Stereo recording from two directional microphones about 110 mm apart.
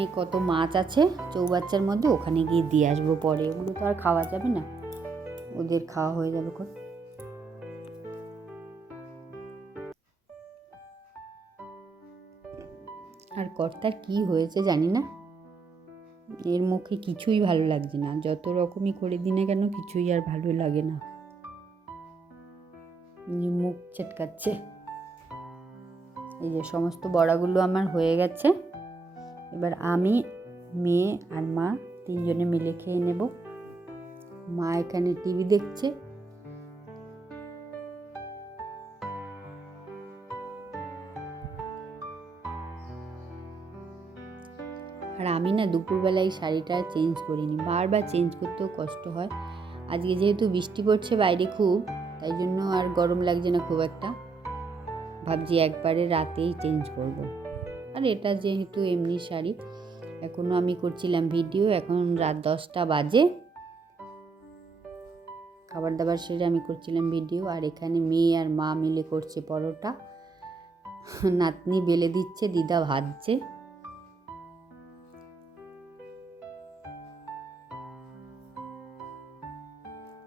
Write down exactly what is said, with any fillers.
কত মাছ আছে চৌবাচ্চার মধ্যে, ওখানে গিয়ে দিয়ে আসবো পরে। ওগুলো তো আর খাওয়া যাবে না, ওদের খাওয়া হয়ে যাবে কোন। আর কর্তার কি হয়েছে জানি না, এর মুখে কিছুই ভালো লাগছে না, যত রকমই করে দিনে কেন কিছুই আর ভালো লাগে না, মুখ ছেটকাচ্ছে। এই যে সমস্ত বড়াগুলো আমার হয়ে গেছে, এবার আমি, মেয়ে আর মা তিনজনে মিলে খেয়ে নেব। মা এখানে টিভি দেখছে, আর আমি না দুপুরবেলা এই শাড়িটা চেঞ্জ করিনি, বারবার চেঞ্জ করতেও কষ্ট হয়। আজকে যেহেতু বৃষ্টি পড়ছে বাইরে খুব, তাই জন্য আর গরম লাগছে না খুব একটা, ভাবছি একবারে রাতেই চেঞ্জ করব। আর এটা যেহেতু এমনি শাড়ি, এখনও আমি করছিলাম ভিডিও, এখন রাত দশটা বাজে, খাবার দাবার সেরে আমি করছিলাম ভিডিও। আর এখানে মেয়ে আর মা মিলে করছে পরোটা, নাতনি বেলে দিচ্ছে, দিদা ভাজছে।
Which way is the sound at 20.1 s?
90° right.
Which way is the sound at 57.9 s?
55° right (ahead or behind).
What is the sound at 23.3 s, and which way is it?
Speech, 15° right (ahead or behind).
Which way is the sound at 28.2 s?
15° right (ahead or behind).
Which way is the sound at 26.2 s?
15° right (ahead or behind).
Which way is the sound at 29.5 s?
25° right (ahead or behind).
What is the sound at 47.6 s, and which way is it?
Speech, 75° right (ahead or behind).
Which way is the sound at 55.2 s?
60° right (ahead or behind).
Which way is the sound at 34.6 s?
30° right (ahead or behind).